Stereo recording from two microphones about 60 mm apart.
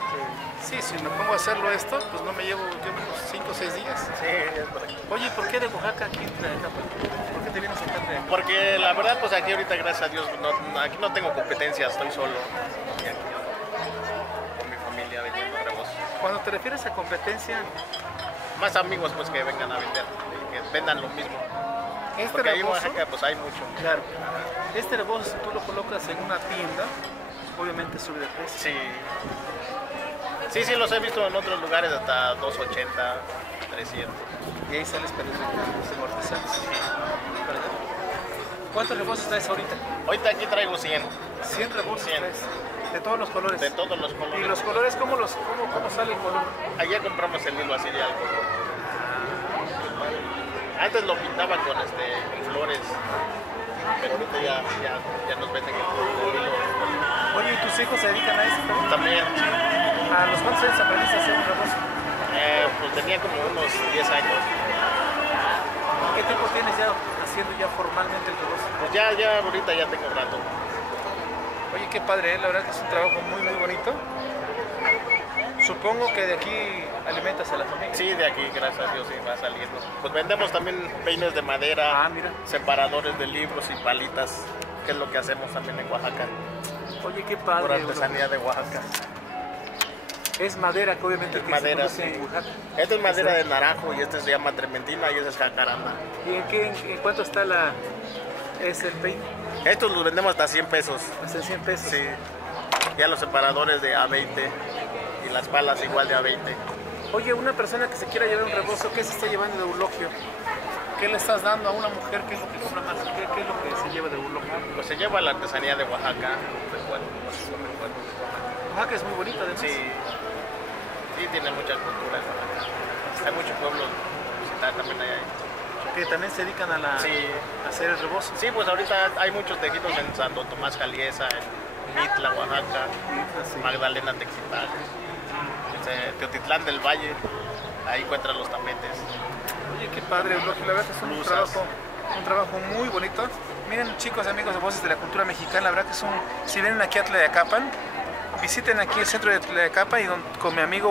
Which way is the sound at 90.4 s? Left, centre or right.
Left.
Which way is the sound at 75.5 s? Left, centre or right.
Centre.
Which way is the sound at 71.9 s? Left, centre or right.
Centre.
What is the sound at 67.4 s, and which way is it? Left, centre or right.
Speech, left.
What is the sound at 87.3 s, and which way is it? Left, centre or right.
Speech, left.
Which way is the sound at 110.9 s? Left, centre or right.
Left.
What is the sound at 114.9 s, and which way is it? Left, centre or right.
Speech, centre.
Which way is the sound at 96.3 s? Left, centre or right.
Left.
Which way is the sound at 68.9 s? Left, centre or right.
Centre.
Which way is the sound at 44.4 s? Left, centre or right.
Left.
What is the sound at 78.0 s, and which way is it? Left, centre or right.
Speech, right.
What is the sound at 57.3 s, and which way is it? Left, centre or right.
Speech, left.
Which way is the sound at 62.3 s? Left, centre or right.
Centre.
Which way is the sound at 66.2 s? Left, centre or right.
Left.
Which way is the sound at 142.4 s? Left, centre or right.
Centre.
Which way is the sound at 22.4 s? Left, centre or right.
Centre.